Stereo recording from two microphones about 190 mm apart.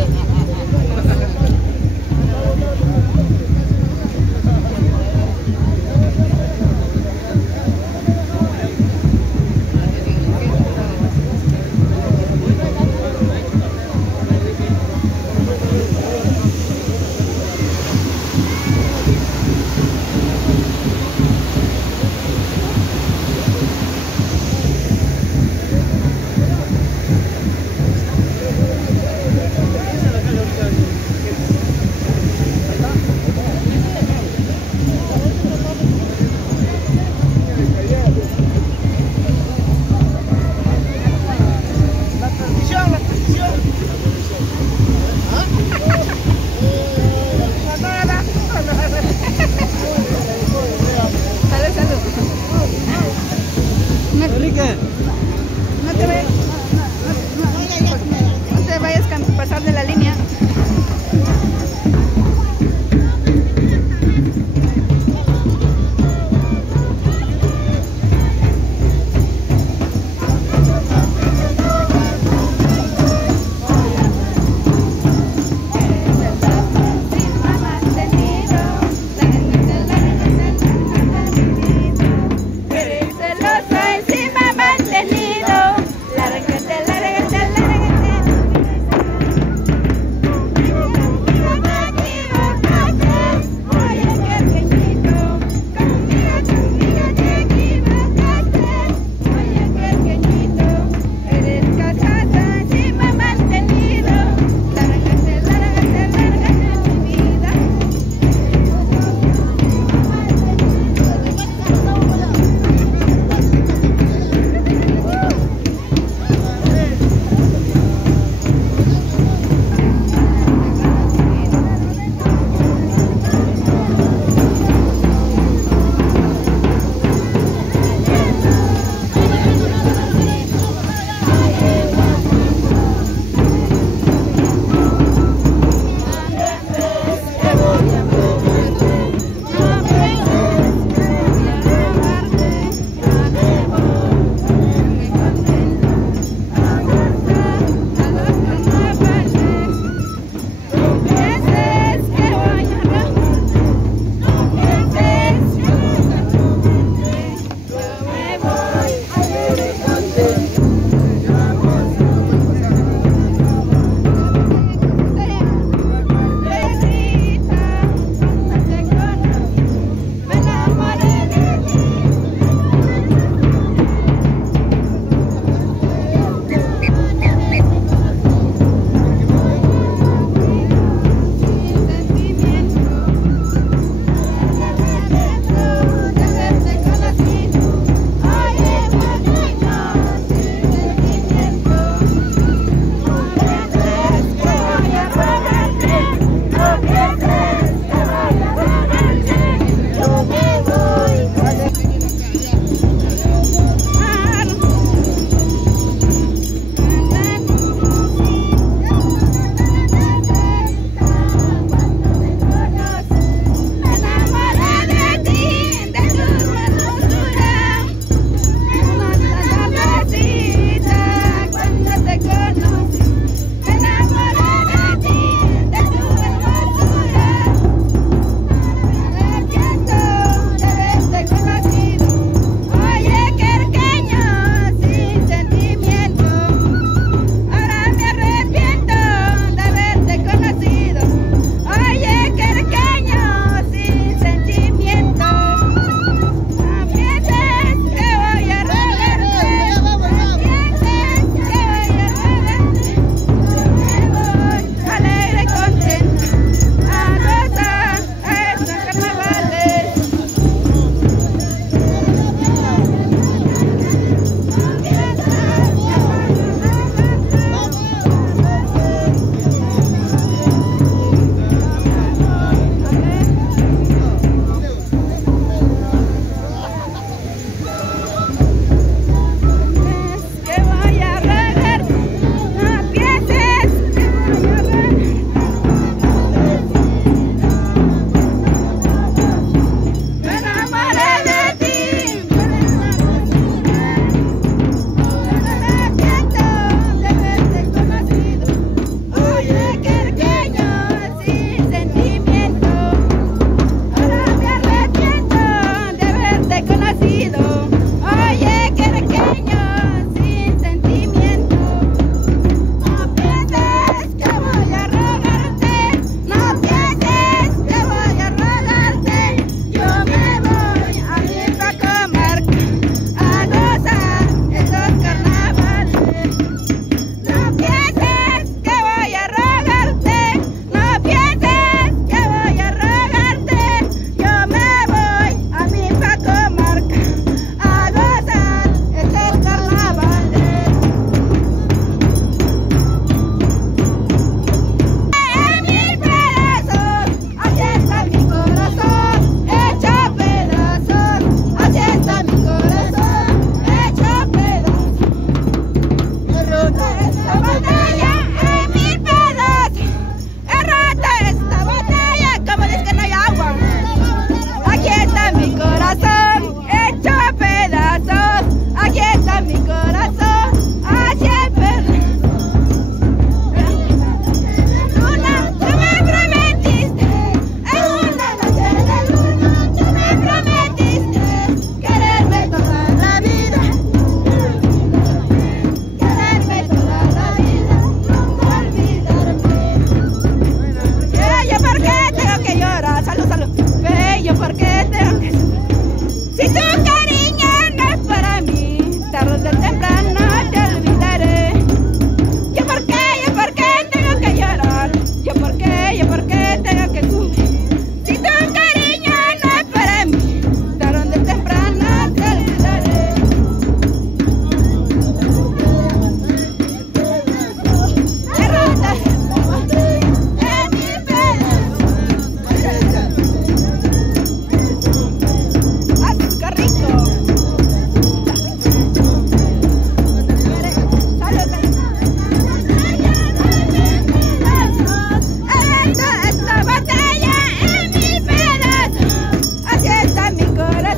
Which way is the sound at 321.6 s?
15° left (ahead or behind).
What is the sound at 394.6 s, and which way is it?
Music, 10° left (ahead or behind).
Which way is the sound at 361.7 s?
10° right (ahead or behind).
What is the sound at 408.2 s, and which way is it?
Music, 5° right (ahead or behind).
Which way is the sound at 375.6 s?
Centre (ahead or behind).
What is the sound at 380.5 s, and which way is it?
Music, centre (ahead or behind).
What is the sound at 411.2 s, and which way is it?
Music, centre (ahead or behind).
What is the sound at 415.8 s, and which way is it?
Music, 65° right (ahead or behind).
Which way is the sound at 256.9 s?
Centre (ahead or behind).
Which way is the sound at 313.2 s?
15° left (ahead or behind).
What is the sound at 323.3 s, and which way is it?
Music, 10° left (ahead or behind).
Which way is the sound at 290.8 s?
10° left (ahead or behind).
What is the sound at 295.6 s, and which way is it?
Music, 15° left (ahead or behind).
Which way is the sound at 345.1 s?
5° right (ahead or behind).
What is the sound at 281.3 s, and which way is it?
Music, centre (ahead or behind).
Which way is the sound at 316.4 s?
15° left (ahead or behind).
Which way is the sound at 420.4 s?
5° left (ahead or behind).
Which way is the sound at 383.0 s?
70° left (ahead or behind).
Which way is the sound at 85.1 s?
5° right (ahead or behind).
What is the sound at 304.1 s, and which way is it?
Music, 10° left (ahead or behind).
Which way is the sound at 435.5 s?
20° left (ahead or behind).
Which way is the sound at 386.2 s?
55° left (ahead or behind).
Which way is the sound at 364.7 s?
5° right (ahead or behind).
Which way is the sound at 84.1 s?
5° right (ahead or behind).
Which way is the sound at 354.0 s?
5° right (ahead or behind).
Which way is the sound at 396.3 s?
10° left (ahead or behind).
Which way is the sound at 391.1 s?
10° left (ahead or behind).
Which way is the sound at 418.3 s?
Centre (ahead or behind).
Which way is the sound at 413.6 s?
65° right (ahead or behind).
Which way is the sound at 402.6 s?
Centre (ahead or behind).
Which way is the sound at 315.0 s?
5° left (ahead or behind).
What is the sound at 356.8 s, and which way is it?
Music, 10° right (ahead or behind).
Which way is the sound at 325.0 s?
5° left (ahead or behind).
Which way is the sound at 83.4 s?
Centre (ahead or behind).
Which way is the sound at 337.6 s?
15° right (ahead or behind).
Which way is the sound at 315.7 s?
5° right (ahead or behind).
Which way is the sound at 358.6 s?
Centre (ahead or behind).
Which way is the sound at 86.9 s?
5° right (ahead or behind).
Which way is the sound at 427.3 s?
65° right (ahead or behind).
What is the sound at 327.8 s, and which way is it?
Music, 10° right (ahead or behind).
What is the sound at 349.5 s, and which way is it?
Music, 5° left (ahead or behind).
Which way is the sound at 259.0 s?
5° right (ahead or behind).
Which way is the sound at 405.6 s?
5° left (ahead or behind).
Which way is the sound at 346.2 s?
Centre (ahead or behind).